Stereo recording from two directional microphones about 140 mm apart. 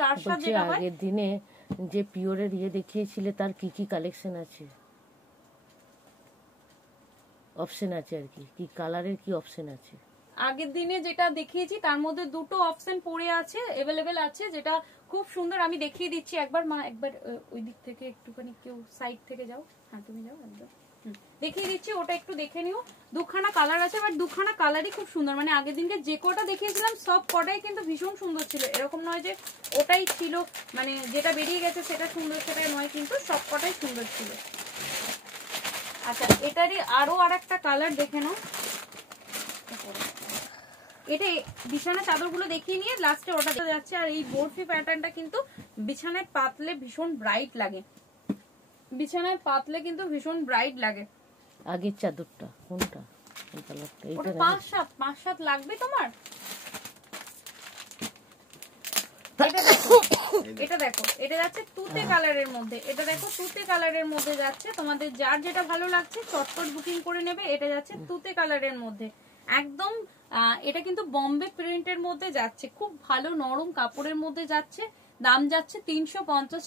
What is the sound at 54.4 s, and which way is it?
A woman's voice, 20° left (ahead or behind).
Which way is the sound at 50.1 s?
20° left (ahead or behind).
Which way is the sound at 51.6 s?
10° right (ahead or behind).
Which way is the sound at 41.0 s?
20° left (ahead or behind).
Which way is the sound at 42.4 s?
15° left (ahead or behind).